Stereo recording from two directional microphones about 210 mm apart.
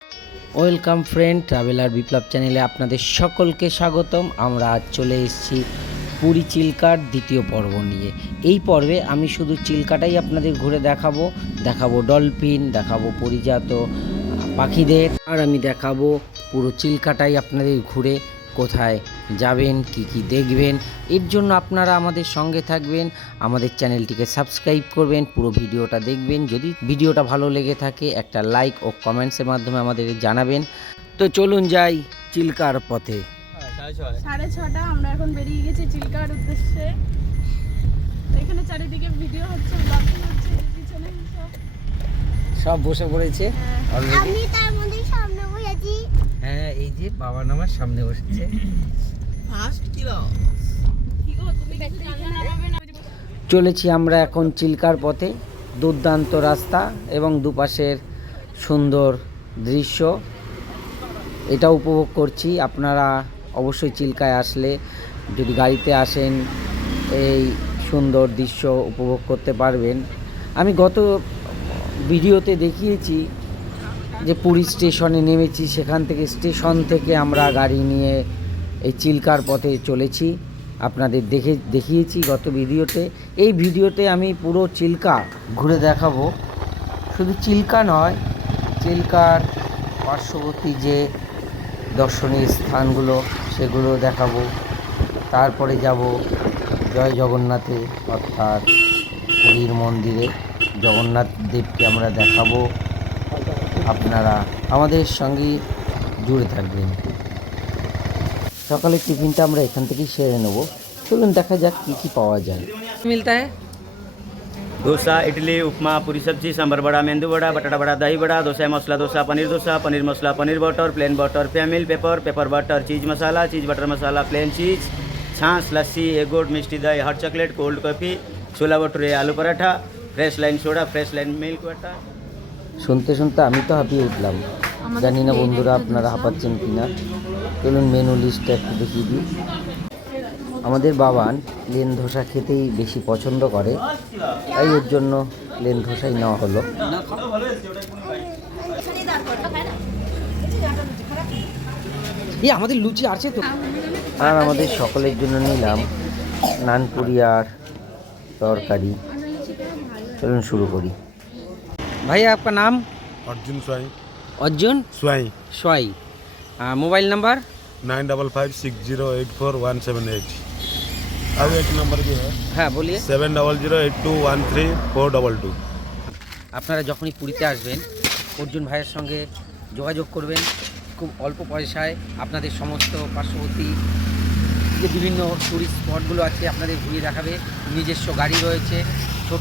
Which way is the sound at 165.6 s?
25° left (ahead or behind).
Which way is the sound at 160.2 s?
10° left (ahead or behind).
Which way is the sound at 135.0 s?
20° left (ahead or behind).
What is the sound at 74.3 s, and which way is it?
A woman's voice, 15° left (ahead or behind).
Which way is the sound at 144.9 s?
15° left (ahead or behind).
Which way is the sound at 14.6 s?
40° left (ahead or behind).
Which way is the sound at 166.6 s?
Centre (ahead or behind).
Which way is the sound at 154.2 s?
5° left (ahead or behind).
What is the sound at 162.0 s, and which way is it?
Speech, centre (ahead or behind).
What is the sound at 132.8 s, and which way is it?
Speech, 20° left (ahead or behind).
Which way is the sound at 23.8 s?
30° left (ahead or behind).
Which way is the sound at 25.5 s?
45° left (ahead or behind).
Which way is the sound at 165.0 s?
10° left (ahead or behind).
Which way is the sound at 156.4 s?
15° left (ahead or behind).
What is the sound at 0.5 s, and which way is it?
Speech, 40° left (ahead or behind).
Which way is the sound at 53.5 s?
15° left (ahead or behind).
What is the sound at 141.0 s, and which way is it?
Speech, 20° left (ahead or behind).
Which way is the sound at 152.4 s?
20° left (ahead or behind).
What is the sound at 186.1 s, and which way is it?
Speech, 10° right (ahead or behind).